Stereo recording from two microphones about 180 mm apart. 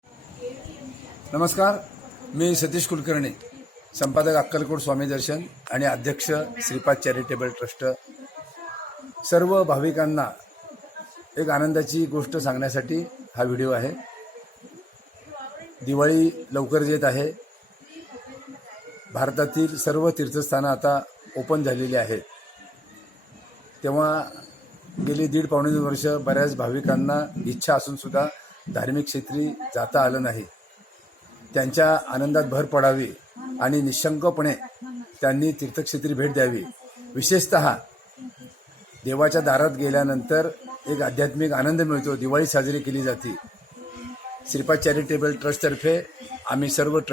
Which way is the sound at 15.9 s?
15° left (ahead or behind).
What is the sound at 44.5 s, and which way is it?
Speech, 15° left (ahead or behind).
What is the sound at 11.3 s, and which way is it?
A man's voice, 15° left (ahead or behind).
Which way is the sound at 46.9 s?
10° left (ahead or behind).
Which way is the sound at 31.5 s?
15° left (ahead or behind).